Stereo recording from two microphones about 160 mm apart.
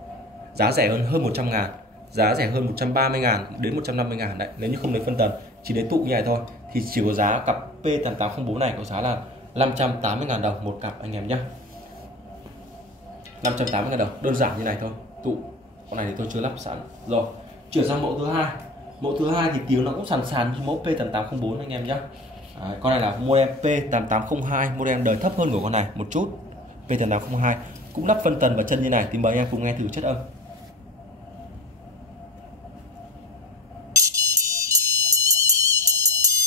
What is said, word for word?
Giá rẻ hơn hơn một trăm ngàn, giá rẻ hơn một trăm ba mươi ngàn đến một trăm năm mươi ngàn đấy. Nếu như không lấy phân tần, chỉ lấy tụ như này thôi thì chỉ có giá cặp P tám tám không bốn này có giá là năm trăm tám mươi ngàn đồng một cặp anh em nhé. năm trăm tám mươi ngàn đồng, đơn giản như này thôi. Tụ con này thì tôi chưa lắp sẵn. Rồi, chuyển sang mẫu thứ hai. Mẫu thứ hai thì tiếng nó cũng sàn sàn như mẫu P tám tám không bốn anh em nhé. À, con này là model P tám tám không hai, model đời thấp hơn của con này một chút. P tám tám không hai cũng lắp phân tần và chân như này, thì mời anh em cùng nghe thử chất âm.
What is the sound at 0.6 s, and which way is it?
Speech, 80° right.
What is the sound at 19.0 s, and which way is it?
Speech, 35° right (ahead or behind).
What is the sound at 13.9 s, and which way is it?
Speech, 60° right (ahead or behind).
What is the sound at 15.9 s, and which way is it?
Speech, 55° right (ahead or behind).